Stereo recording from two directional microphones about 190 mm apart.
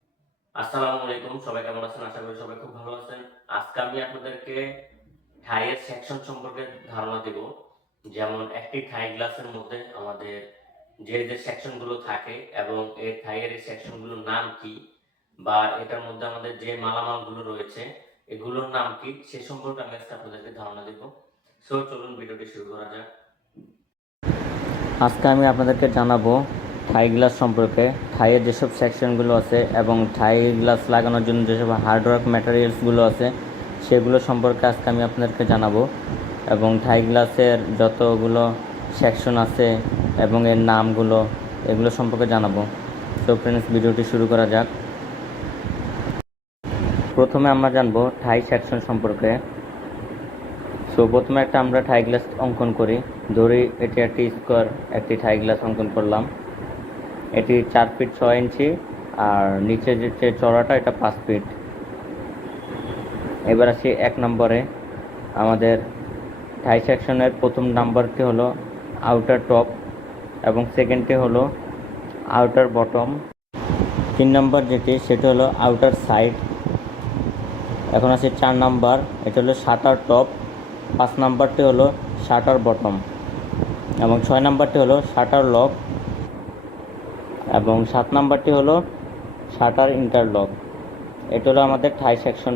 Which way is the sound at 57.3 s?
10° left (ahead or behind).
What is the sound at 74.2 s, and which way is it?
Speech, 20° left (ahead or behind).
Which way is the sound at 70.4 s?
10° left (ahead or behind).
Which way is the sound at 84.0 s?
25° left (ahead or behind).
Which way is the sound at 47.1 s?
15° left (ahead or behind).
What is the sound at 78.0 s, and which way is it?
Speech, 25° left (ahead or behind).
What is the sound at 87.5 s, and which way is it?
Speech, 25° left (ahead or behind).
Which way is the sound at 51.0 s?
10° left (ahead or behind).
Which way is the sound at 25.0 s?
20° left (ahead or behind).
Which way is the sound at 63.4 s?
10° left (ahead or behind).